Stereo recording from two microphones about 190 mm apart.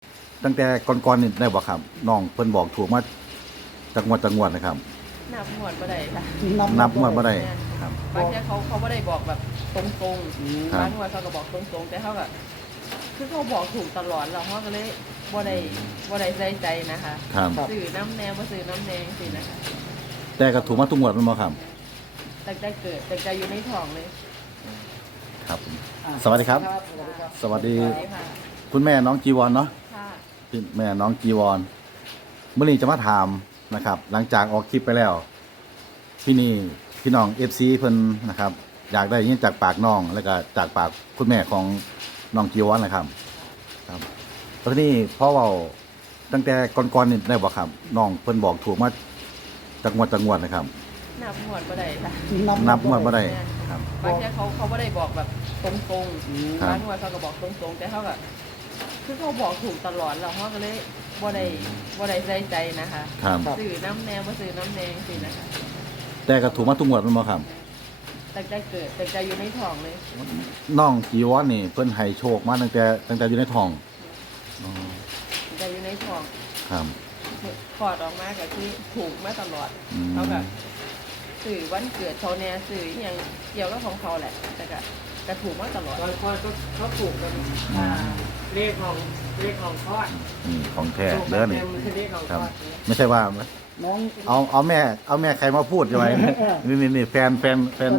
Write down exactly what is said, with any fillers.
ตั้งแต่ก่อนๆนี่ได้บ่ครับน้องเพิ่นบอกถูกมาจังหวัดจังหวัดนะครับนับหมวดบ่ได้ค่ะนับหมวดบ่ได้ครับบางทีเขาเขาบ่ได้บอกแบบตรงๆบางวันเขาก็บอกตรงๆแต่เขาก็คือเขาบอกถูกตลอดเราเขาก็เลยบ่ได้บ่ได้ใส่ใจนะคะสื่อน้ำแนวบ่สื่อน้ำแดงสินะคะแต่ก็ถูกมาทุกหมวดมันบ่ครับตั้งแต่เกิดตั้งแต่อยู่ในท้องเลยครับสวัสดีครับสวัสดีคุณแม่น้องจีวรเนาะแม่น้องจีวรเมื่อนี้จะมาถามนะครับหลังจากออกคลิปไปแล้วพี่นี่พี่น้อง เอฟ ซี เพิ่นนะครับอยากได้ยินจากปากน้องแล้วก็จากปากคุณแม่ของน้องจีวรนะครับครับตอนนี้พ่อเว้าตั้งแต่ก่อนๆนี่ได้บ่ครับน้องเพิ่นบอกถูกมาจังหวัดจังหวัดนะครับนับหมวดบ่ได้ค่ะนับหมวดบ่ได้ครับบางทีเขาเขาบ่ได้บอกแบบตรงๆบางวันเขาก็บอกตรงๆแต่เขาก็คือเขาบอกถูกตลอดเราเขาก็เลยบ่ได้บ่ได้ใส่ใจนะคะสื่อน้ำแนวบ่สื่อน้ำแดงสินะคะแต่ก็ถูกมาทุกหมวดมันบ่ครับตั้งแต่เกิดตั้งแต่อยู่ในท้องเลยน้องจีวรนี่เพิ่นให้โชคมาตั้งแต่ตั้งแต่อยู่ในท้องอ๋อตั้งแต่อยู่ในท้องครับปอดออกมาก็คือถูกมาตลอดเขาก็สื่อวันเกิดเขาเนี่ยสื่ออย่างเกี่ยวกับของเขาแหละแต่ก็ก็ถูกมาตลอดตอนคลอดก็เขาถูกกันเลขของเลขของคลอดของแท้เด้อนี่ครับไม่ใช่ว่าน้องเอาเอาแม่เอาแม่ใครมาพูดใช่ไหมนี่นี่นี่แฟนแฟนแฟน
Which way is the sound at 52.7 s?
15° right (ahead or behind).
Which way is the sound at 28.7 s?
25° right (ahead or behind).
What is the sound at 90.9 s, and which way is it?
Speech, 10° right (ahead or behind).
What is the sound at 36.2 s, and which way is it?
Speech, 20° right (ahead or behind).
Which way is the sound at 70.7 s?
20° right (ahead or behind).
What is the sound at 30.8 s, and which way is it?
Speech, 25° right (ahead or behind).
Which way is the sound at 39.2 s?
20° right (ahead or behind).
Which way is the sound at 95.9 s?
Centre (ahead or behind).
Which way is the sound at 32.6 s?
20° right (ahead or behind).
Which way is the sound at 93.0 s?
15° right (ahead or behind).